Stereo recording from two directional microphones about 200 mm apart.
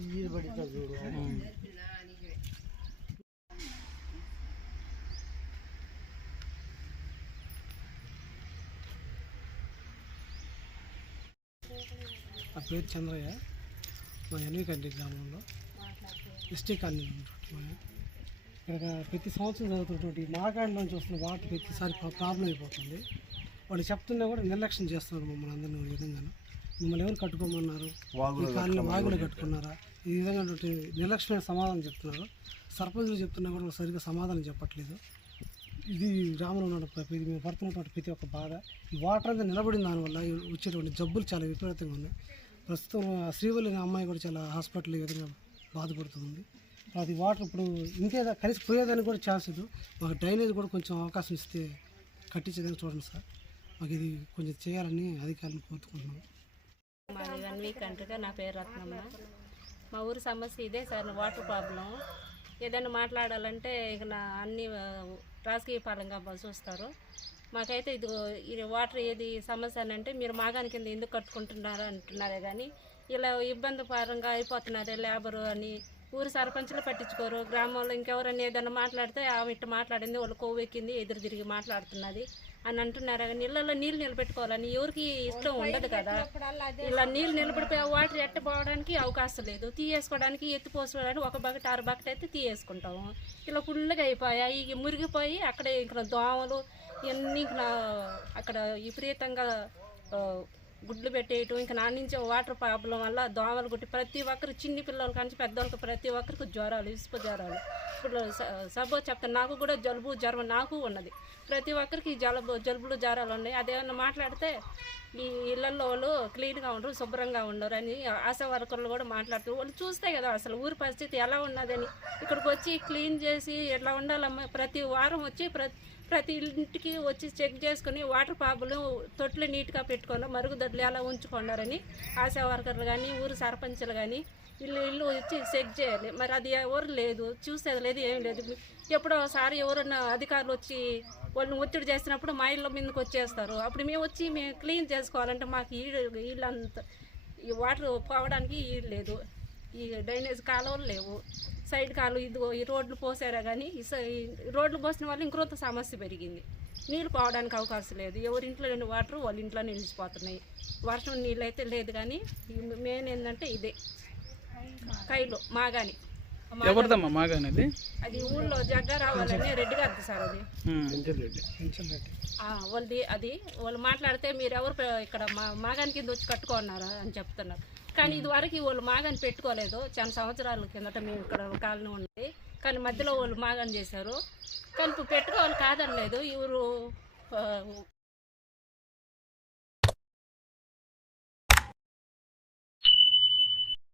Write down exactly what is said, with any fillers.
ये बड़ी का जोड़ है। ఆ పేరు చంద్రయ్య, మా ఎనిమికండి గ్రామంలో డిస్ట్రిక్ట్ అన్ని ఇక్కడ ప్రతి సంవత్సరం జరుగుతున్నటువంటి మాగాడి నుంచి వస్తున్న వాటర్ ప్రతిసారి ప్రాబ్లం అయిపోతుంది. వాళ్ళు చెప్తున్నా కూడా నిర్లక్ష్యం చేస్తున్నారు మమ్మల్ని అందరినీ ఈ విధంగా. మిమ్మల్ని ఎవరు కట్టుకోమన్నారు, ఈ కాలంలో వాగులు కట్టుకున్నారా, ఈ విధంగా నిర్లక్ష్యమైన సమాధానం చెప్తున్నారు. సర్పంచులు చెప్తున్నా కూడా సరిగ్గా సమాధానం చెప్పట్లేదు. ఇది గ్రామంలో ఉన్న మేము పడుతున్నటువంటి ప్రతి ఒక్క బాధ. ఈ వాటర్ అంతా నిలబడిన దానివల్ల వచ్చేటువంటి జబ్బులు చాలా విపరీతంగా ఉన్నాయి. ప్రస్తుతం శ్రీవల్లి అనే అమ్మాయి కూడా చాలా హాస్పిటల్ ఈ విధంగా బాధపడుతుంది. అది వాటర్ ఇప్పుడు ఇంకేదా కలిసి పోయేదానికి కూడా ఛాన్స్ లేదు. మాకు డ్రైనేజ్ కూడా కొంచెం అవకాశం ఇస్తే కట్టించేదానికి చూడండి సార్. మాకు ఇది కొంచెం చేయాలని అధికారులను కోరుకుంటున్నాం. మాది వన్ వీక్ అంటగా నా పేరు రత్నమ్మ. మా ఊరి సమస్య ఇదే సార్, వాటర్ ప్రాబ్లం. ఏదైనా మాట్లాడాలంటే ఇక నా అన్ని రాజకీయ పరంగా చూస్తారు. మాకైతే ఇది ఇది వాటర్ ఏది సమస్య అని అంటే మీరు మాగాని కింద ఎందుకు కట్టుకుంటున్నారు అంటున్నారే కానీ ఇలా ఇబ్బంది పరంగా అయిపోతున్నారే లేబరు అని ఊరు సర్పంచులు పట్టించుకోరు. గ్రామంలో ఇంకెవరైనా ఏదైనా మాట్లాడితే ఆమె ఇట్లా మాట్లాడింది, వాళ్ళు కొవ్వెక్కింది, ఎదురు తిరిగి మాట్లాడుతున్నది అని అంటున్నారు. కానీ నీళ్ళలో నీళ్ళు నిలబెట్టుకోవాలని ఎవరికి ఇష్టం ఉండదు కదా. ఇలా నీళ్ళు నిలబడిపోయి వాటర్ ఎట్టపోవడానికి అవకాశం లేదు. తీయేసుకోవడానికి ఎత్తిపోసుకోవడానికి ఒక బకెట్ ఆరు బకెట్ అయితే తీయేసుకుంటాము. ఇలా ఫుల్గా అయిపోయాయి, ఇక మురిగిపోయి అక్కడే ఇక్కడ దోమలు ఇవన్నీ అక్కడ విపరీతంగా గుడ్లు పెట్టేయటం. ఇంకా నా నుంచి వాటర్ ప్రాబ్లం వల్ల దోమలు గుట్టి ప్రతి ఒక్కరు చిన్ని పిల్లల కానీ పెద్దవాళ్ళకి ప్రతి ఒక్కరికి జ్వరాలు, ఇసుక జ్వరాలు. ఇప్పుడు సపోజ్ చెప్తాను, నాకు కూడా జలుబు జ్వరం నాకు ఉన్నది. ప్రతి ఒక్కరికి జలుబు జలుబులు జ్వరాలు ఉన్నాయి. అదేమన్నా మాట్లాడితే ఈ ఇళ్లలో వాళ్ళు క్లీన్గా ఉండరు, శుభ్రంగా ఉండరు అని ఆశా వర్కర్లు కూడా మాట్లాడుతూ వాళ్ళు చూస్తే కదా అసలు ఊరి పరిస్థితి ఎలా ఉన్నదని. ఇక్కడికి వచ్చి క్లీన్ చేసి ఎట్లా ఉండాలమ్మా, ప్రతి వారం వచ్చి ప్రతి ప్రతి ఇంటికి వచ్చి చెక్ చేసుకుని వాటర్ ప్రాబ్లం తొట్లు నీట్గా పెట్టుకోండి, మరుగుదొడ్లు ఎలా ఉంచుకున్నారని ఆశా వర్కర్లు కానీ ఊరు సర్పంచులు కానీ ఇల్లు ఇల్లు వచ్చి చెక్ చేయాలి. మరి అది ఎవరు లేదు, చూసేది లేదు, ఏం లేదు. ఎప్పుడో ఒకసారి ఎవరన్నా అధికారులు వచ్చి వాళ్ళని ఒత్తిడి చేసినప్పుడు మా ఇళ్ళ మీదకి వచ్చేస్తారు. అప్పుడు మేము వచ్చి మేము క్లీన్ చేసుకోవాలంటే మాకు ఈ ఇళ్ళంత ఈ వాటర్ పోవడానికి ఈ లేదు. ఈ డ్రైనేజ్ కాలువలు లేవు, సైడ్ కాలు ఇదిగో ఈ రోడ్లు పోసారా కానీ ఈ రోడ్లు పోసిన వాళ్ళు ఇంకొంత సమస్య పెరిగింది. నీళ్ళు పోవడానికి అవకాశం లేదు. ఎవరింట్లో లేని వాటర్ వాళ్ళ ఇంట్లో నిలిచిపోతున్నాయి. వర్షం నీళ్ళు అయితే లేదు కానీ మెయిన్ ఏంటంటే ఇదే కైలో మాగాని మాగాని అది ఊళ్ళో జగ్గ రావాలని రెడ్డి గారిది సార్. అది వాళ్ళది. అది వాళ్ళు మాట్లాడితే మీరు ఎవరు ఇక్కడ మా మాగాని కింద వచ్చి కట్టుకున్నారా అని చెప్తున్నారు. కానీ ఇదివరకు వాళ్ళు మాగాని పెట్టుకోలేదు. చాలా సంవత్సరాల కిందట మేము ఇక్కడ కాలనీ ఉంది, కానీ మధ్యలో వాళ్ళు మాగాని చేశారు. కానీ ఇప్పుడు పెట్టుకోవాలి కాదనలేదు. ఇವರು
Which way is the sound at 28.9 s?
25° left (ahead or behind).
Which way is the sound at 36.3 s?
25° left (ahead or behind).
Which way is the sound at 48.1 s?
15° left (ahead or behind).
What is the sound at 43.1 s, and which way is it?
Speech, 25° left (ahead or behind).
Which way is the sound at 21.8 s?
25° left (ahead or behind).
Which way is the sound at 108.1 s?
25° left (ahead or behind).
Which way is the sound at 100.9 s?
20° left (ahead or behind).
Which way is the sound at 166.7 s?
Centre (ahead or behind).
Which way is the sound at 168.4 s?
25° left (ahead or behind).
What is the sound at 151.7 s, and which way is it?
A woman's voice, 20° left (ahead or behind).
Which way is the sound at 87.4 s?
20° left (ahead or behind).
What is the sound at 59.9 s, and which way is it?
Speech, 20° left (ahead or behind).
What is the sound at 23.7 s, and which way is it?
Speech, 25° left (ahead or behind).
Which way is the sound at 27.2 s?
25° left (ahead or behind).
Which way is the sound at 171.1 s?
50° right (ahead or behind).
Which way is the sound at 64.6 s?
20° left (ahead or behind).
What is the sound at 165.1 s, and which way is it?
A woman's voice, 20° left (ahead or behind).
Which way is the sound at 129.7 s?
20° left (ahead or behind).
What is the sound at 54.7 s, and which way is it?
Speech, 35° left (ahead or behind).